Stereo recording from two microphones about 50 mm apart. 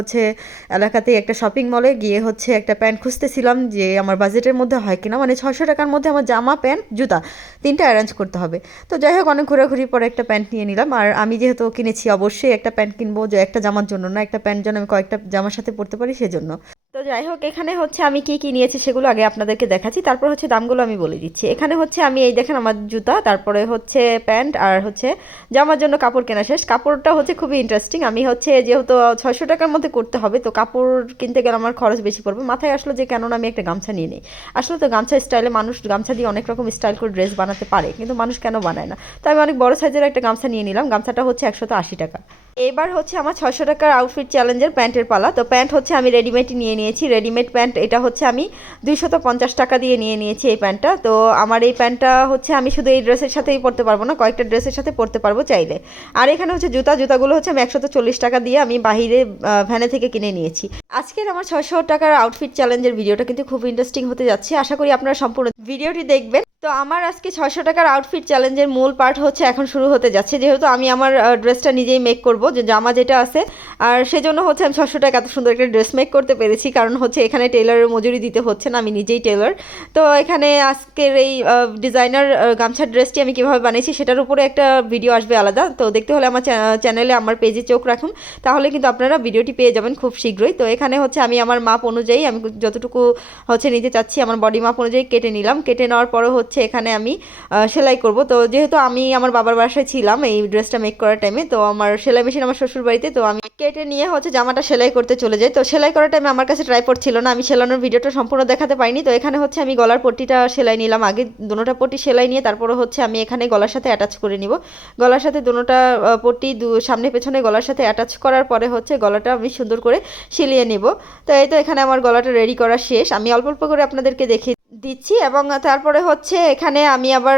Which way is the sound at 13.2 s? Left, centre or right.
Right.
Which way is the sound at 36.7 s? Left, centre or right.
Right.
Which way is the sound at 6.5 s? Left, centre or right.
Right.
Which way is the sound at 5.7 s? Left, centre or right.
Right.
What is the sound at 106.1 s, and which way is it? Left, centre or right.
A woman's voice, centre.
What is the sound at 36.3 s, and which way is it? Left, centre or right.
A woman's voice, centre.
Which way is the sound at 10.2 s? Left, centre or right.
Right.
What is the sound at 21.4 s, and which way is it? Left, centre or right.
A woman's voice, right.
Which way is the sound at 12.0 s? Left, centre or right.
Right.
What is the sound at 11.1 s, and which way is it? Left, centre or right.
A woman's voice, right.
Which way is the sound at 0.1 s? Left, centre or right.
Right.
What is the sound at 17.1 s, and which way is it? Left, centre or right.
A woman's voice, right.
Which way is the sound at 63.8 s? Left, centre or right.
Centre.